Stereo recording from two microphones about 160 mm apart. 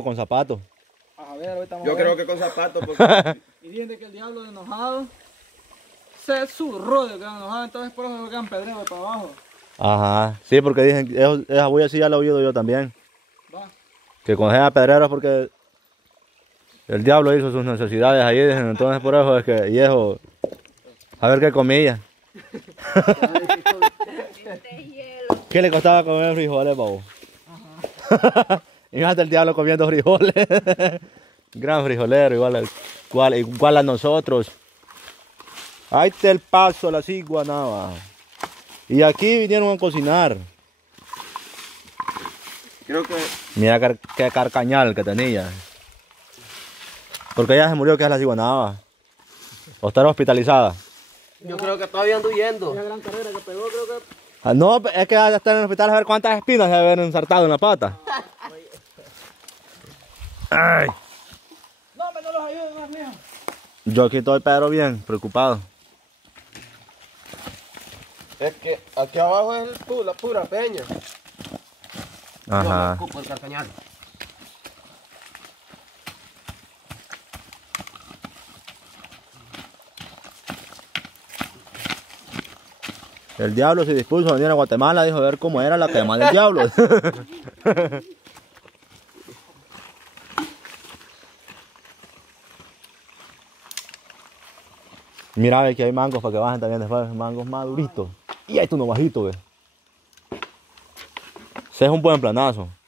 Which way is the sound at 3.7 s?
50° right (ahead or behind).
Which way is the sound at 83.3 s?
20° right (ahead or behind).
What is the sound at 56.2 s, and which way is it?
Speech, 15° left (ahead or behind).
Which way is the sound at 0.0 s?
40° right (ahead or behind).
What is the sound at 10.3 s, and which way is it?
Speech, 5° right (ahead or behind).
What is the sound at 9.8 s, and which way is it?
Speech, 30° right (ahead or behind).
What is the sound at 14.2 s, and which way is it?
Speech, 5° right (ahead or behind).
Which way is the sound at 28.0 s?
25° right (ahead or behind).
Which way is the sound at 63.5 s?
45° right (ahead or behind).